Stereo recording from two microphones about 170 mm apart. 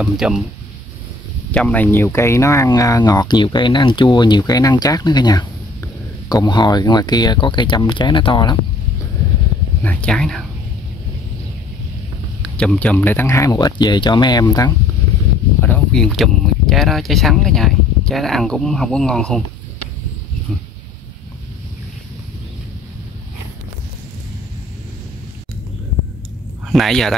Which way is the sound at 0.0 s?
5° right (ahead or behind).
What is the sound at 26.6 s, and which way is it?
Speech, centre (ahead or behind).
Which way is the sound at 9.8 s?
5° left (ahead or behind).